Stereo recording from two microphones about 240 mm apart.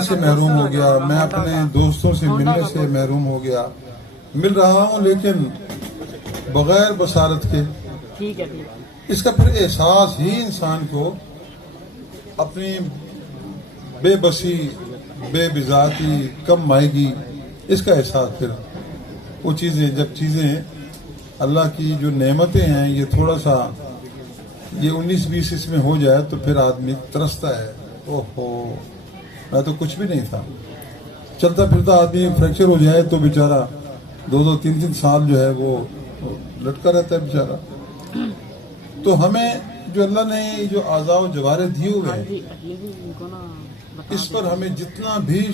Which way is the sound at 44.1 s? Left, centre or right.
Left.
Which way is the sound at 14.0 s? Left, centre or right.
Left.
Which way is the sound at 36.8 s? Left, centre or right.
Left.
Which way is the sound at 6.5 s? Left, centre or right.
Left.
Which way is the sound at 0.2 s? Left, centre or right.
Left.